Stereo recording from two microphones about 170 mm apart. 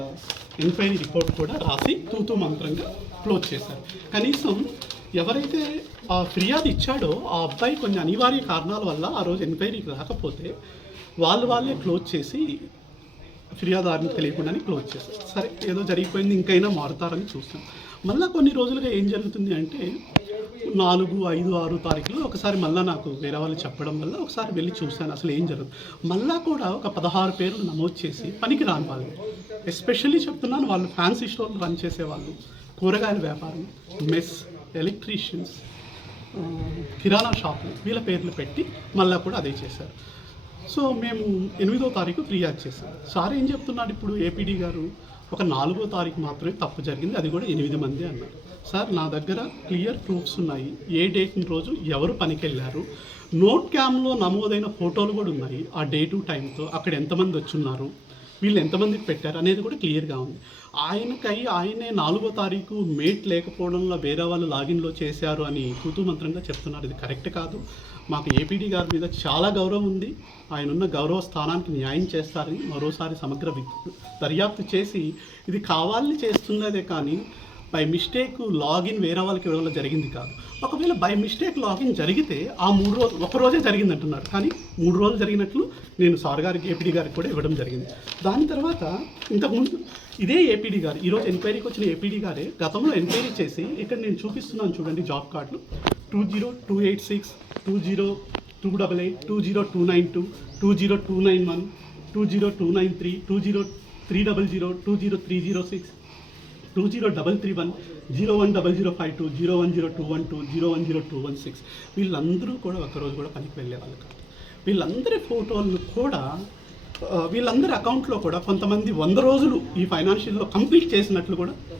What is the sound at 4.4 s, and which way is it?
Speech, 5° left (ahead or behind).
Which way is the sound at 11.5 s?
Centre (ahead or behind).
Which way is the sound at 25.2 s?
5° left (ahead or behind).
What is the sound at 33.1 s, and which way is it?
Speech, centre (ahead or behind).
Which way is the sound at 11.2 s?
15° left (ahead or behind).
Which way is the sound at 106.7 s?
5° left (ahead or behind).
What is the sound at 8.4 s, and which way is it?
Speech, 15° left (ahead or behind).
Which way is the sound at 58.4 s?
5° left (ahead or behind).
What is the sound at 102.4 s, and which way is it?
A man's voice, 5° left (ahead or behind).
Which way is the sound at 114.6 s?
10° left (ahead or behind).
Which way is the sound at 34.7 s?
5° left (ahead or behind).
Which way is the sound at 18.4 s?
Centre (ahead or behind).